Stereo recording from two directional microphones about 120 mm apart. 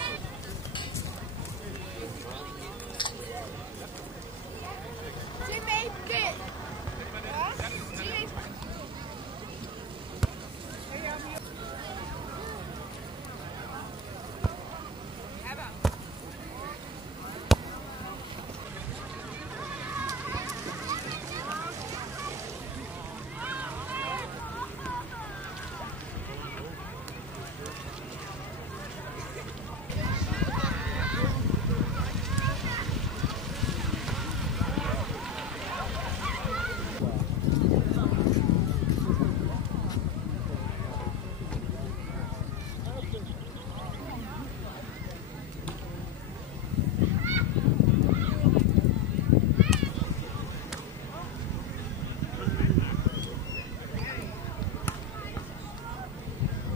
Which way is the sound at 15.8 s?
Centre (ahead or behind).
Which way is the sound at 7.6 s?
20° right (ahead or behind).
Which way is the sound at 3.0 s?
40° left (ahead or behind).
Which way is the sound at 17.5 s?
Centre (ahead or behind).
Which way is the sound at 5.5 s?
15° right (ahead or behind).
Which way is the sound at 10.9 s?
45° right (ahead or behind).